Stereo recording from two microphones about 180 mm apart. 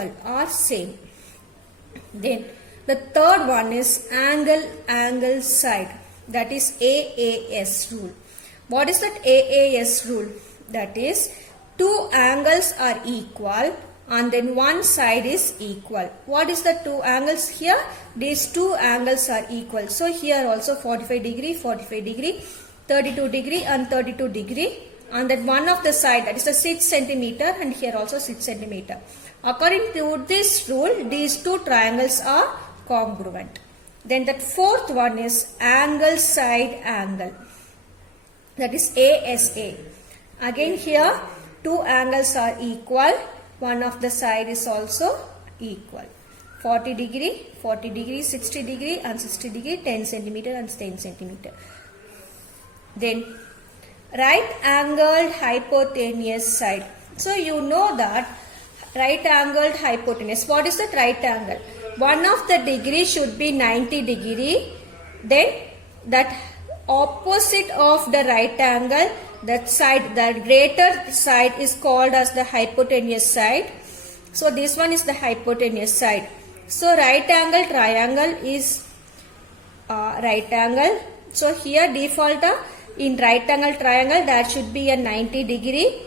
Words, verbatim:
are same. Then the third one is angle angle side, that is A A S rule. What is that A A S rule? That is two angles are equal and then one side is equal. What is the two angles here? These two angles are equal. So here also forty-five degree, forty-five degree, thirty-two degree and thirty-two degree, and that one of the side, that is the six centimeter, and here also six centimeter. According to this rule, these two triangles are congruent. Then that fourth one is angle side angle, that is A S A. Again here two angles are equal, one of the side is also equal. forty degree, forty degree, sixty degree and sixty degree, ten centimeter and ten centimeter. Then right angled hypotenuse side. So you know that right angled hypotenuse. What is that right angle? One of the degree should be ninety degree. Then that opposite of the right angle, that side, the greater side is called as the hypotenuse side. So this one is the hypotenuse side. So right angle triangle is uh, right angle. So here default uh, in right angle triangle there should be a ninety degree.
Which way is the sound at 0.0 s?
55° right (ahead or behind).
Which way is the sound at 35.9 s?
65° right (ahead or behind).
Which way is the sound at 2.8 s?
60° right (ahead or behind).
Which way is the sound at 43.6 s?
60° right (ahead or behind).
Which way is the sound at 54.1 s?
60° right (ahead or behind).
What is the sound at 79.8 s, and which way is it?
A woman's voice, 45° right (ahead or behind).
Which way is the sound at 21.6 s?
55° right (ahead or behind).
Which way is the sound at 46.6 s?
55° right (ahead or behind).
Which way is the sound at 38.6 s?
60° right (ahead or behind).